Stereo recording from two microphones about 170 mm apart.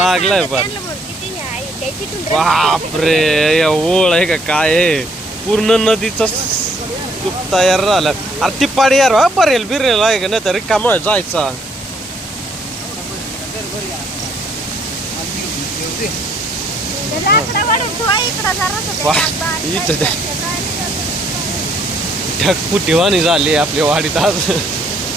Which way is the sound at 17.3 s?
70° left (ahead or behind).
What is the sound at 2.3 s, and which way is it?
Speech, centre (ahead or behind).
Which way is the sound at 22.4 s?
Centre (ahead or behind).